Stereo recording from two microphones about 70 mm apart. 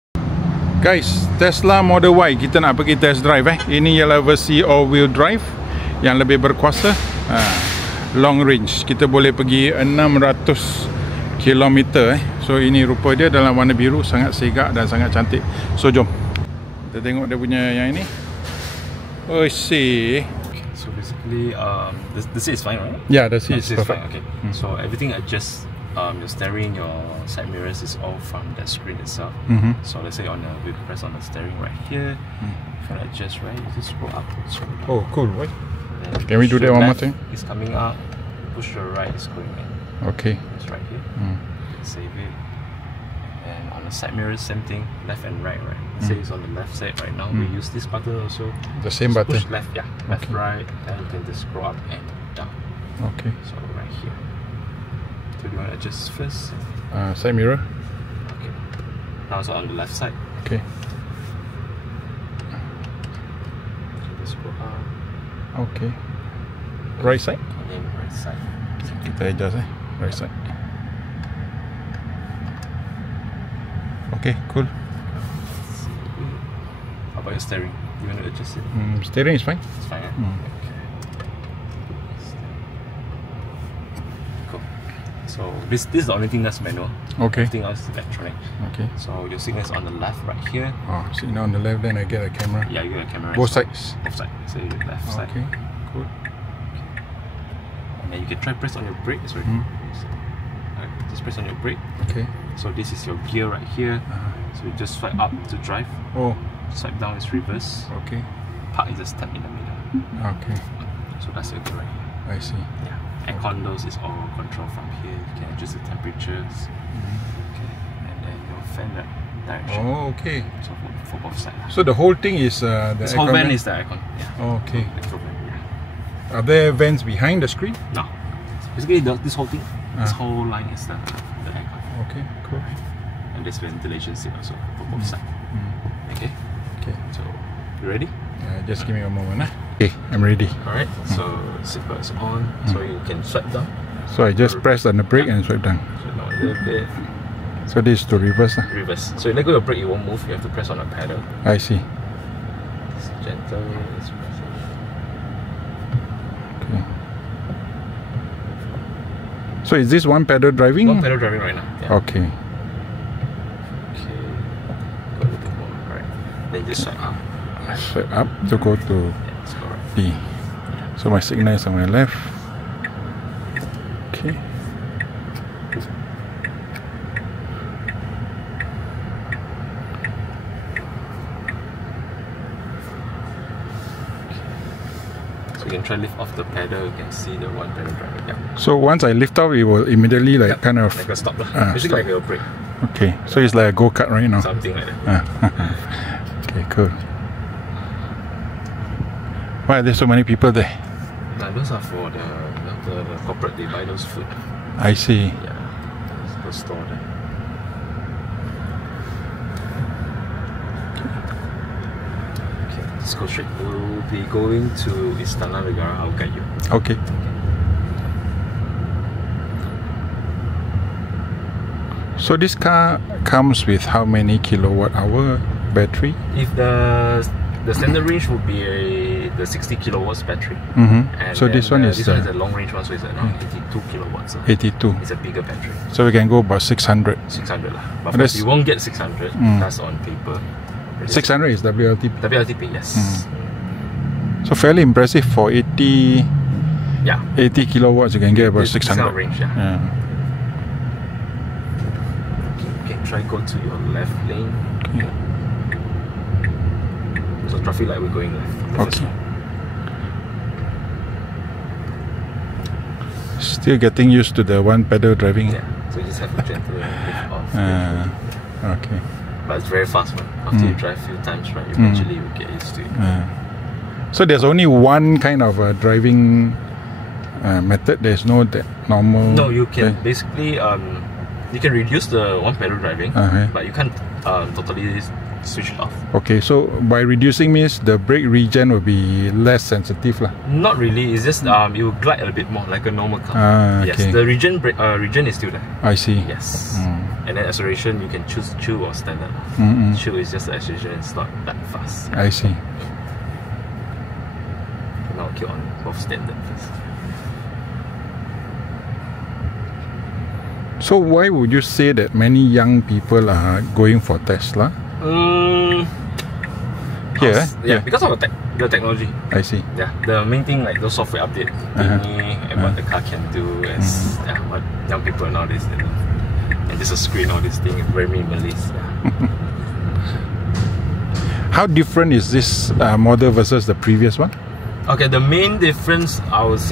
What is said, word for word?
Guys, Tesla Model Y kita nak pergi test drive eh. Ini ialah versi all-wheel drive yang lebih berkuasa, ha, long range. Kita boleh pergi enam ratus kilometer eh. So ini rupa dia dalam warna biru, sangat segak dan sangat cantik. So jom kita tengok dia punya yang ini. Oh see. Okay, so basically um, the, the seat is fine, right? Yeah, the seat, the seat is perfect. Is fine. Okay. Hmm. So everything adjusts. Um, your steering, your side mirrors is all from that screen itself. Mm-hmm. So let's say on the, we press on the steering right here. Mm. If you adjust right, you just scroll up. Scroll down. Oh, cool, right? Can we do that one more time? It's coming up. Push your right, it's going in. Okay. It's right here. Mm. Save it. And on the side mirrors, same thing, left and right, right? Mm. Say it's on the left side right now. Mm. We use this button also. The same just button. Push left, yeah, left, okay. Right, and you can just scroll up and down. Okay. So right here. So do you want to adjust first? Uh, side mirror. Okay. Now it's on the left side. Okay. So just go up. Okay. Right side? Again, right side. Kita adjust eh. Right side. Okay, cool. How about your steering? You want to adjust it? Mm, steering is fine. It's fine, eh? Mm. So this, this is the only thing that's manual. Okay. Everything else is electronic. Okay. So your signal is on the left right here. Oh, signal on the left, then I get a camera. Yeah, you get a camera. Both sides? Both sides. So your left oh, side. Okay, cool. Okay. And then you can try press on your brake. Sorry. Mm. Right, just press on your brake. Okay. So this is your gear right here. Uh-huh. So you just swipe up to drive. Oh. Swipe down is reverse. Okay. Park is just step in the middle. Okay. So that's your gear right here. I see. Yeah. And condos is all controlled from here. You can adjust the temperatures. Mm-hmm. Okay, and then your fan direction. Oh, okay. So for, for both sides. So the whole thing is uh, the. This whole van is the aircon. Yeah. Oh, okay. So, van, yeah. Are there vents behind the screen? No. Basically, the, this whole thing, ah. this whole line is the the aircon. Okay, cool. And there's ventilation seat also for both mm. sides. Mm. Okay. Okay. So, you ready? Uh, just uh, give me a moment. Huh? Okay, I'm ready. Alright, so seatbelt is on, mm. so you can swipe down. So I just press on the brake and swipe down. So now a little bit. So this is to reverse. Huh? Reverse. So you let go of the brake, you won't move, you have to press on the pedal. I see. It's gentle, it's pressing. Okay. So is this one pedal driving? One pedal driving right now. Yeah. Okay. Okay. Go a little bit more. Alright. Then just swipe up. Swipe up to go to B. So my signal is on my left. Okay. So you can try lift off the pedal, you can see the one pedal driver. Yeah. So once I lift off, it will immediately like yep. kind of... Like a stop. Uh, Basically stop. like a brake. Okay, yeah. So it's like a go-kart right now? Something like that. Uh, okay, cool. Why are there so many people there? Nah, those are for the, the, the corporate, they buy those food. I see. Yeah, the store there. Let's go straight. We'll be going to Istana Negara. I'll guide you. Okay. So this car comes with how many kilowatt hour battery? If the the standard range would be a, the sixty kilowatts battery. Mm-hmm. And so this one uh, is this one is a long range one, so it's around mm. eighty-two kilowatts. So eighty-two. It's a bigger battery. So we can go about six hundred. Six hundred lah. But first, you won't get six hundred. Mm. That's on paper. Six hundred is W L T P. W L T P, yes. Mm. So fairly impressive for eighty. Yeah. Eighty kilowatts. You can get about six hundred range. Yeah. yeah. You can try go to your left lane. Okay. So traffic light, we're going left. Okay. Still getting used to the one pedal driving. Yeah. So you just have to gently lift off. Uh, okay. But it's very fast one. After mm. you drive a few times, right, eventually mm. you get used to it. Uh, so there's only one kind of uh, driving uh, method. There's no that normal. No, you can uh, basically um, you can reduce the one pedal driving, uh-huh. but you can't um, totally switch it off. Okay, so by reducing means the brake regen will be less sensitive lah. Not really. It's just um, it will glide a bit more like a normal car. Ah, okay. Yes, the regen brake uh, regen is still there. I see. Yes. Mm. And then acceleration, you can choose chill or standard. Mm-hmm. Chill is just the acceleration, it's not that fast. I see. Now I'll kill on both standard first. So why would you say that many young people are going for Tesla? Um, yeah, yeah, yeah, because of the, te the technology. I see. Yeah, the main thing like those software update uh-huh. and uh-huh. what the car can do is mm. yeah, what young people nowadays they love. And just a screen, all this thing, very minimalist. Yeah. How different is this uh, model versus the previous one? Okay, the main difference I would say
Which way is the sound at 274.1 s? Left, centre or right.
Centre.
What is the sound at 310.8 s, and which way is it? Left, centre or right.
Speech, left.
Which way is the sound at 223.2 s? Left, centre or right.
Centre.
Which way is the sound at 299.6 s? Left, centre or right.
Left.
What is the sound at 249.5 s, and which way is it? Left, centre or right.
Speech, centre.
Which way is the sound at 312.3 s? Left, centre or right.
Left.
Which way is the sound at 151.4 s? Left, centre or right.
Centre.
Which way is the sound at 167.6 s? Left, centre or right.
Left.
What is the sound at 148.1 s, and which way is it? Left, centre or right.
A man's voice, left.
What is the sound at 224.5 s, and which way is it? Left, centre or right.
Speech, left.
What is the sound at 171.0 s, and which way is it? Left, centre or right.
Speech, centre.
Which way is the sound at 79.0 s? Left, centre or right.
Centre.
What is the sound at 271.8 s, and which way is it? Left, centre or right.
Speech, left.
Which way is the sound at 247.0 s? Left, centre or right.
Left.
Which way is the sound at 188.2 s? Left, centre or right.
Centre.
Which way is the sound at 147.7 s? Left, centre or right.
Left.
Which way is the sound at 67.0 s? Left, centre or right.
Centre.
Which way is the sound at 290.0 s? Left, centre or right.
Left.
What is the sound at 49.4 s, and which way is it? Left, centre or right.
Speech, left.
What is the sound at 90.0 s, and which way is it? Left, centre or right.
Speech, left.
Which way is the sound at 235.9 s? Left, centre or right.
Centre.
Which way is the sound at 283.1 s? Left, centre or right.
Left.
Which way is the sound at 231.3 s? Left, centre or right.
Left.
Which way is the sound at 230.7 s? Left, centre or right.
Centre.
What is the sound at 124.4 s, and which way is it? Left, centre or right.
Speech, centre.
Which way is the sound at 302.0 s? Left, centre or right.
Left.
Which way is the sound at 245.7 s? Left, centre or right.
Left.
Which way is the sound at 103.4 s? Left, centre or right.
Left.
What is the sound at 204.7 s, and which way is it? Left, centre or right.
A man's voice, centre.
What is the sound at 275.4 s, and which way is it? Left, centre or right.
Speech, left.